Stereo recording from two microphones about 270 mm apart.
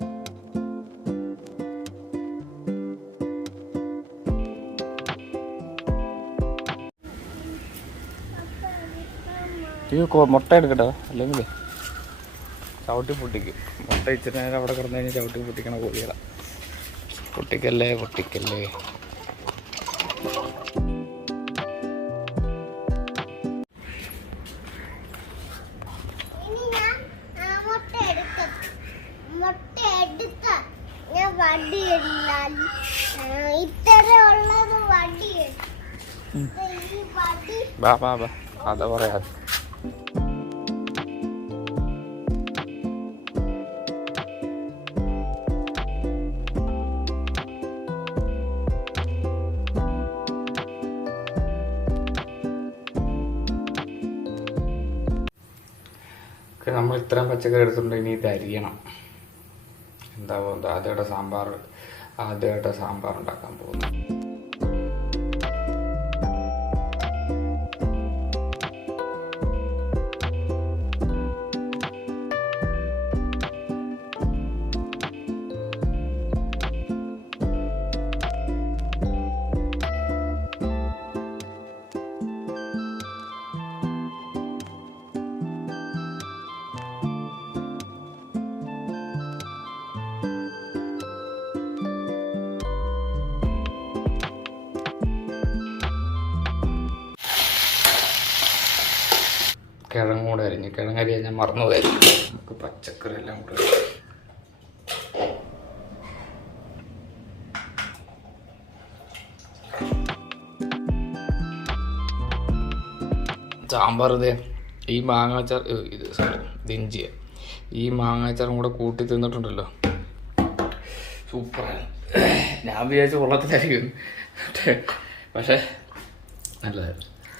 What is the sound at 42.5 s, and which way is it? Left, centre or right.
Music, centre.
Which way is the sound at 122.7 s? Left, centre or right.
Centre.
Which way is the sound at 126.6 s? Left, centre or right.
Centre.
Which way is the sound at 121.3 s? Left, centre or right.
Centre.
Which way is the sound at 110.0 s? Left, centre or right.
Centre.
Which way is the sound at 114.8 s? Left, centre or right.
Centre.